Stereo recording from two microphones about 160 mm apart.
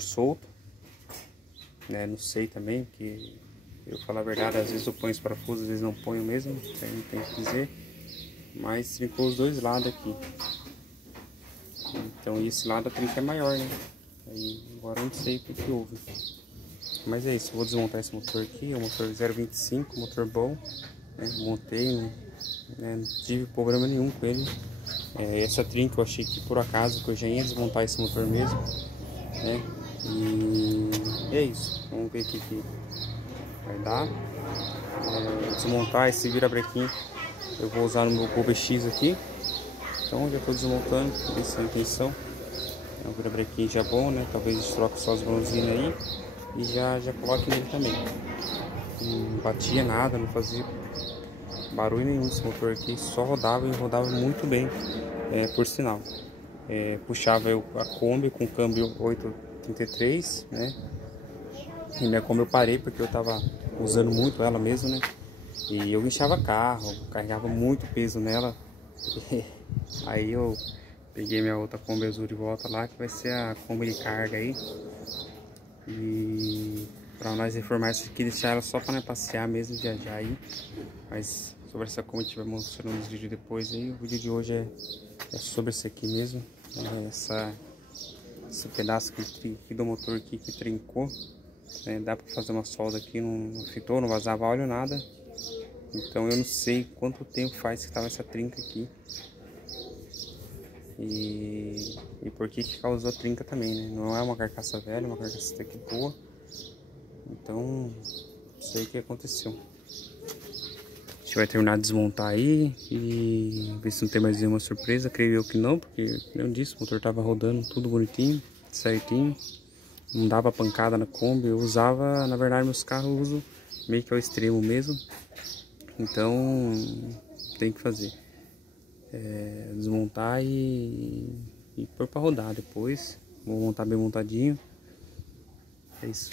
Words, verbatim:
solto, né? Não sei também, porque eu falo a verdade, às vezes eu ponho os parafusos, às vezes não ponho mesmo, não tem que dizer, mas trincou os dois lados aqui. Então esse lado a trinca é maior, né? Aí agora eu não sei o que que houve. Mas é isso, vou desmontar esse motor aqui, é um motor zero vinte e cinco, motor bom, né? Montei, né? Não tive problema nenhum com ele. É, essa trinca eu achei que por acaso que eu já ia desmontar esse motor mesmo, né? E é isso, vamos ver o que, que vai dar. É, desmontar esse virabrequim eu vou usar no meu Gol B X aqui. Então já estou desmontando, essa é a intenção. É um virabrequim já bom, né? Talvez troque só as bronzinas aí e já, já coloque nele também. Não batia nada, não fazia barulho nenhum esse motor aqui, só rodava e rodava muito bem, é, por sinal. É, puxava eu a Kombi com câmbio oito trinta e três, né? E minha Kombi eu parei porque eu tava usando muito ela mesmo, né? E eu guinchava carro, carregava muito peso nela. Aí eu peguei minha outra Kombi azul de volta lá, que vai ser a Kombi de carga aí. E para nós reformar isso aqui, deixar ela só para nós passear mesmo, viajar aí. Mas sobre essa Kombi a gente vai mostrando nos vídeos depois aí. O vídeo de hoje é, é sobre isso aqui mesmo. É essa, esse pedaço aqui, aqui do motor aqui que trincou. É, dá para fazer uma solda aqui, não, não fitou, não vazava óleo, nada. Então eu não sei quanto tempo faz que estava essa trinca aqui. E, e por que que causou trinca também, né? Não é uma carcaça velha, é uma carcaça até que boa. Então, não sei o que aconteceu. A gente vai terminar de desmontar aí e ver se não tem mais nenhuma surpresa. Creio eu que não, porque, como eu disse, o motor tava rodando tudo bonitinho, certinho. Não dava pancada na Kombi. Eu usava, na verdade, meus carros eu uso meio que ao extremo mesmo. Então, tem que fazer. É, desmontar e, e pôr pra rodar depois. Vou montar bem montadinho. É isso.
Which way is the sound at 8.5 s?
25° left (ahead or behind).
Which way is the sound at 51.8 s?
20° left (ahead or behind).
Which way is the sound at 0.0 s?
30° left (ahead or behind).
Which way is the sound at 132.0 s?
30° left (ahead or behind).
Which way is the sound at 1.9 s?
30° left (ahead or behind).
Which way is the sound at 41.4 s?
55° left (ahead or behind).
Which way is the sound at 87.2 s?
10° left (ahead or behind).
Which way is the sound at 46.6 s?
30° left (ahead or behind).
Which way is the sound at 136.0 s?
20° left (ahead or behind).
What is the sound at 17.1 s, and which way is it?
Speech, 30° left (ahead or behind).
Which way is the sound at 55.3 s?
40° left (ahead or behind).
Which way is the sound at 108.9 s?
25° left (ahead or behind).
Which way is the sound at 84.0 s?
20° left (ahead or behind).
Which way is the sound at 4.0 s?
5° left (ahead or behind).